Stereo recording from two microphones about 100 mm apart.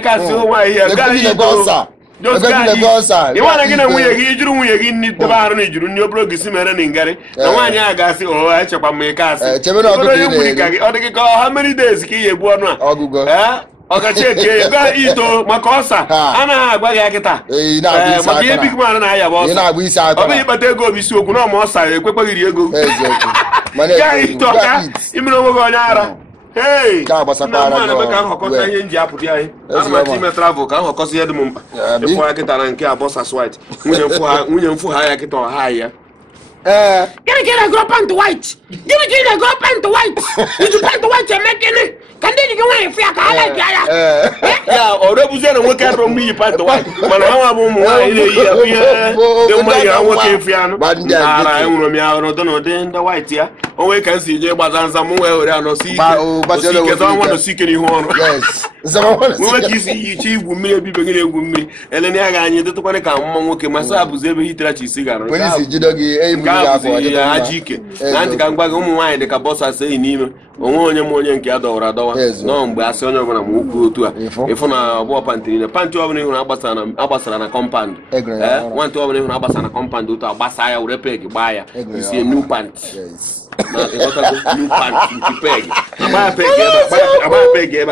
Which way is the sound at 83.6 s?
15° right (ahead or behind).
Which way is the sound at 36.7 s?
10° right (ahead or behind).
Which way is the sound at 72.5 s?
15° left (ahead or behind).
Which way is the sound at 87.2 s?
15° left (ahead or behind).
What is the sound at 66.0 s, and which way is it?
Speech, 15° right (ahead or behind).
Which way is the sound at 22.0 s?
15° left (ahead or behind).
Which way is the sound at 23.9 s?
15° left (ahead or behind).